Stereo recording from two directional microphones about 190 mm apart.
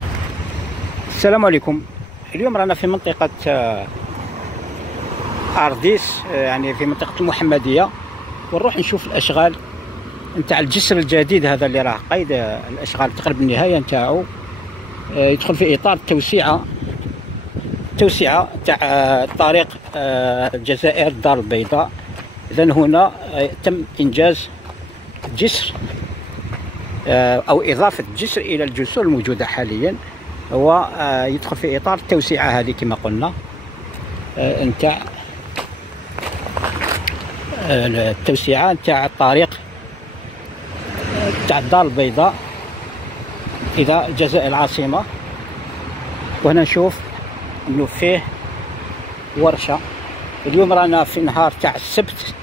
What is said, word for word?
السلام عليكم. اليوم رانا في منطقة أرديس، يعني في منطقة المحمدية، ونروح نشوف الأشغال نتاع الجسر الجديد هذا اللي راه قيد الأشغال تقرب النهاية نتاعو، يدخل في إطار التوسعة التوسعة تاع طريق الجزائر الدار البيضاء. إذن هنا تم إنجاز جسر أو إضافة جسر إلى الجسور الموجودة حاليا، هو يدخل في إطار التوسعة هذه كما قلنا نتاع التوسعة نتاع الطريق تاع الدار البيضاء إلى الجزائر العاصمة. وهنا نشوف انه فيه ورشة. اليوم رانا في نهار تاع السبت.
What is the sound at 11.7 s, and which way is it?
Speech, 10° left (ahead or behind).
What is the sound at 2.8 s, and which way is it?
Speech, 30° left (ahead or behind).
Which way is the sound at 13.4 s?
35° left (ahead or behind).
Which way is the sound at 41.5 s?
25° left (ahead or behind).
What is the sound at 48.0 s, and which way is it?
Speech, 10° left (ahead or behind).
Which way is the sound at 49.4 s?
25° left (ahead or behind).